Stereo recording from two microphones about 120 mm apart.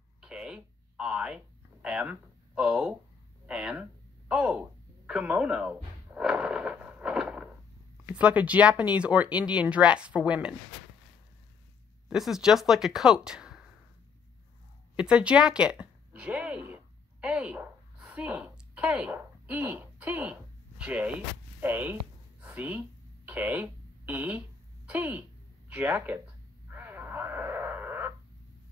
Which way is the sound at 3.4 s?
10° right (ahead or behind).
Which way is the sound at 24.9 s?
15° right (ahead or behind).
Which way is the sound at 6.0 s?
10° right (ahead or behind).